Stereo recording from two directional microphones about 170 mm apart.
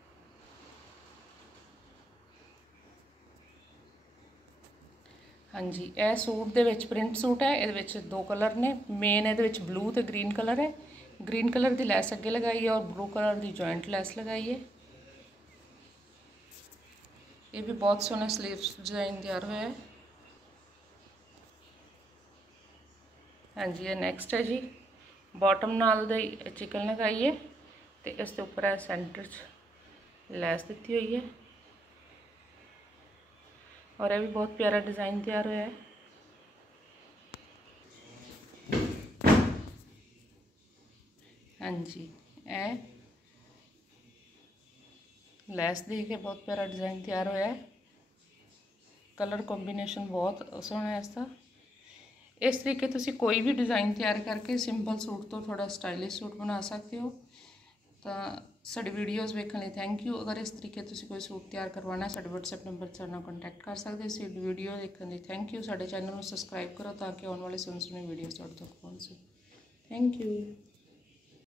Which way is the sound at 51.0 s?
20° left (ahead or behind).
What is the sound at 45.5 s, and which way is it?
A woman's voice, 10° right (ahead or behind).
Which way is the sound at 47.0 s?
20° left (ahead or behind).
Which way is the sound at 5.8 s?
10° left (ahead or behind).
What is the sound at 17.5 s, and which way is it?
A woman's voice, 5° right (ahead or behind).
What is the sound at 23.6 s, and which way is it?
Speech, centre (ahead or behind).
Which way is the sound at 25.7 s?
10° left (ahead or behind).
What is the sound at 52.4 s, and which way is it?
Speech, 5° right (ahead or behind).